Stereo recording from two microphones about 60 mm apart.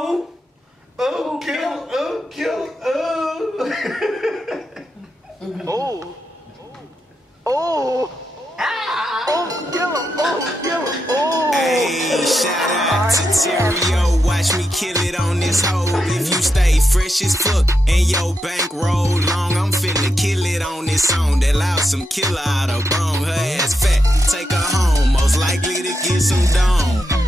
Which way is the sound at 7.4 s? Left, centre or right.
Right.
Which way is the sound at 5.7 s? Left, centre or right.
Right.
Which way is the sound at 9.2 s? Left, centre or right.
Right.